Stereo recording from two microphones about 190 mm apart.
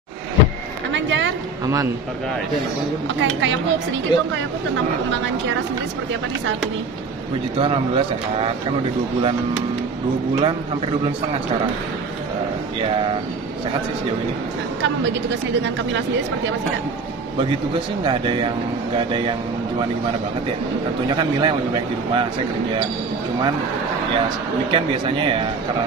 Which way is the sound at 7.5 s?
30° right (ahead or behind).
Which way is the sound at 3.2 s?
70° right (ahead or behind).